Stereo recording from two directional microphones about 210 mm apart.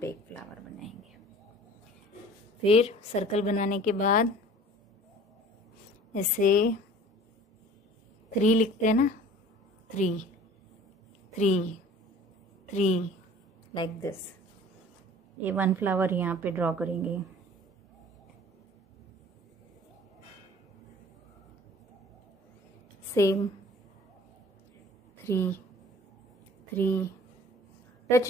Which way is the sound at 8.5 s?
40° left (ahead or behind).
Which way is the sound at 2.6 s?
30° left (ahead or behind).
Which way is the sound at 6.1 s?
40° left (ahead or behind).